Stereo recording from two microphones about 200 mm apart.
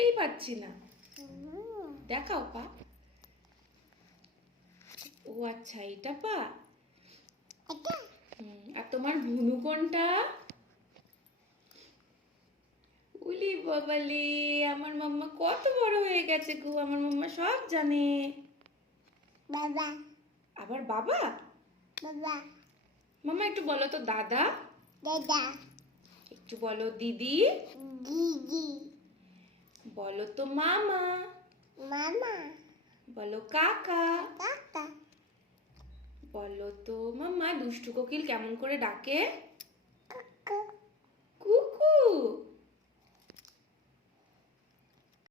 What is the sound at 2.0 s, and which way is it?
A woman's voice, 25° right (ahead or behind).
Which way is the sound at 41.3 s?
25° right (ahead or behind).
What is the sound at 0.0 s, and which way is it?
A woman's voice, 25° right (ahead or behind).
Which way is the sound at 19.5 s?
20° right (ahead or behind).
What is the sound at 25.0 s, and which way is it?
Speech, 20° right (ahead or behind).